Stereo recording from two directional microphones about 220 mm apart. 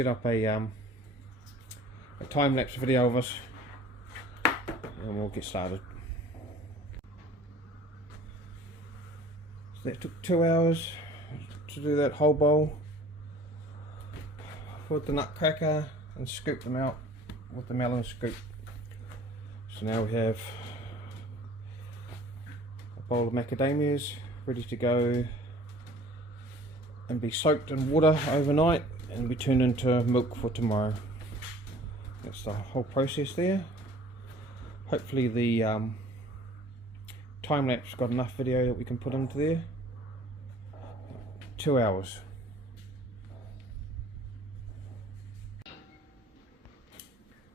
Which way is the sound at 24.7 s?
15° left (ahead or behind).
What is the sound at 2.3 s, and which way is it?
Speech, 15° left (ahead or behind).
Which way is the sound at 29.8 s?
25° left (ahead or behind).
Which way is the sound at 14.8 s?
20° left (ahead or behind).